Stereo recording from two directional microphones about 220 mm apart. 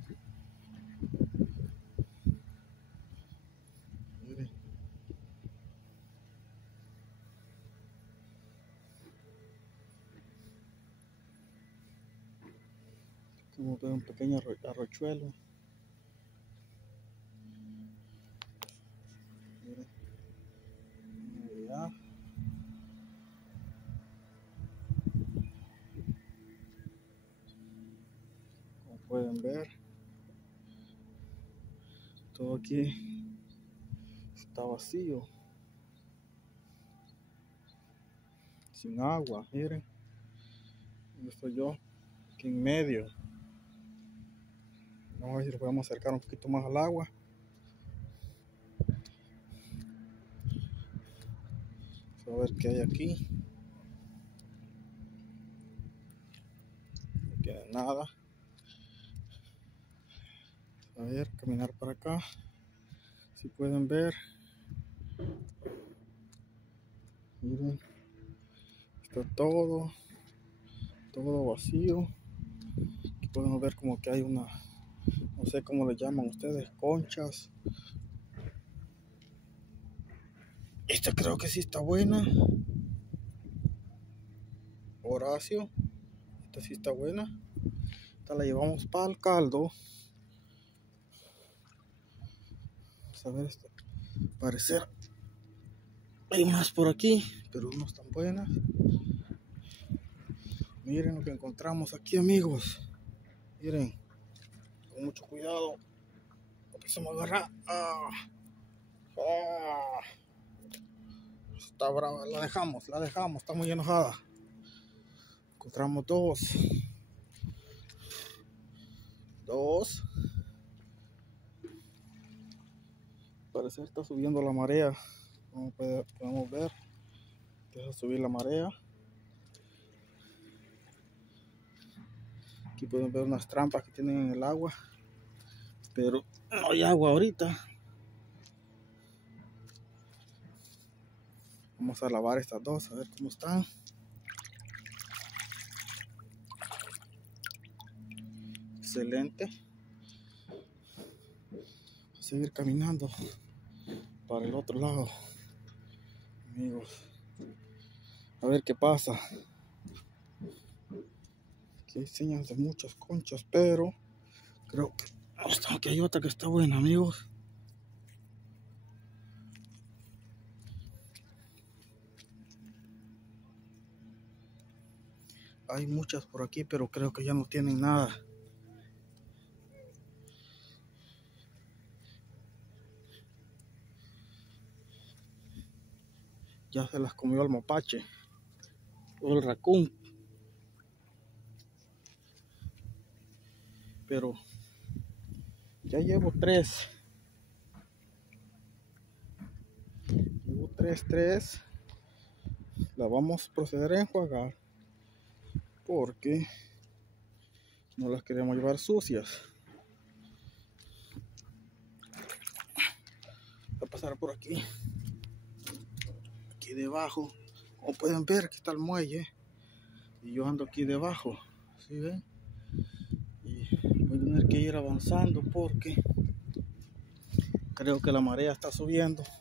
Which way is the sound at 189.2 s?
25° right (ahead or behind).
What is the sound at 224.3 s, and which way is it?
Speech, 5° left (ahead or behind).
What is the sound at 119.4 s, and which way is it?
Speech, 20° right (ahead or behind).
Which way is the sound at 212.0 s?
50° right (ahead or behind).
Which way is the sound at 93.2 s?
15° right (ahead or behind).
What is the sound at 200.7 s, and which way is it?
Speech, 15° right (ahead or behind).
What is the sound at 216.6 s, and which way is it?
Speech, 5° right (ahead or behind).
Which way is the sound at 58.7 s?
Centre (ahead or behind).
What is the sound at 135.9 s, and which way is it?
Speech, 30° right (ahead or behind).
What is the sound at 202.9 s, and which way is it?
Speech, 35° right (ahead or behind).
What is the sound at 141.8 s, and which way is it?
Speech, 10° right (ahead or behind).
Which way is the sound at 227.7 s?
20° right (ahead or behind).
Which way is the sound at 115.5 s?
15° right (ahead or behind).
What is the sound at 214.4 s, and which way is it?
Speech, 20° right (ahead or behind).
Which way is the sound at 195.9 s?
20° right (ahead or behind).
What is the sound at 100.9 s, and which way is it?
Speech, 10° right (ahead or behind).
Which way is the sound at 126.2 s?
Centre (ahead or behind).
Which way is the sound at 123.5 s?
25° right (ahead or behind).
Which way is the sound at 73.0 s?
5° right (ahead or behind).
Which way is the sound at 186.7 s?
20° right (ahead or behind).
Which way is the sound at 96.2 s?
25° right (ahead or behind).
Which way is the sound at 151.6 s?
20° right (ahead or behind).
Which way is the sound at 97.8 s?
5° right (ahead or behind).